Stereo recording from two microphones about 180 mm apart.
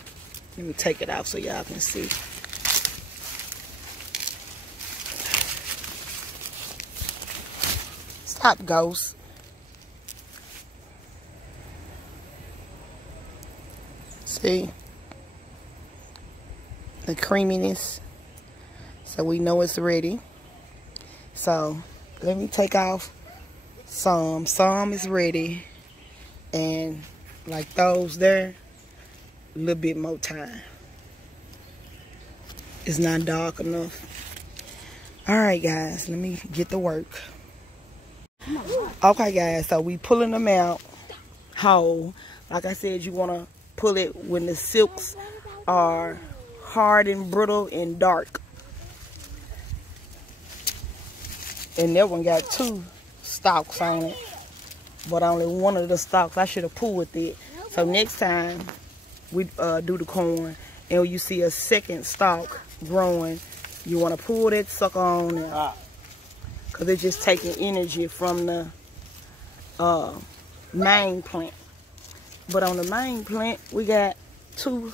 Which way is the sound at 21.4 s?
10° left (ahead or behind).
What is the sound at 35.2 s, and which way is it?
Speech, 15° left (ahead or behind).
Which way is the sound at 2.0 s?
10° right (ahead or behind).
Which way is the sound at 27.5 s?
5° left (ahead or behind).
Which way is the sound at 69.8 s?
20° left (ahead or behind).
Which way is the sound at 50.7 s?
60° left (ahead or behind).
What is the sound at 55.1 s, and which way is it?
Speech, 20° left (ahead or behind).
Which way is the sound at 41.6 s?
30° left (ahead or behind).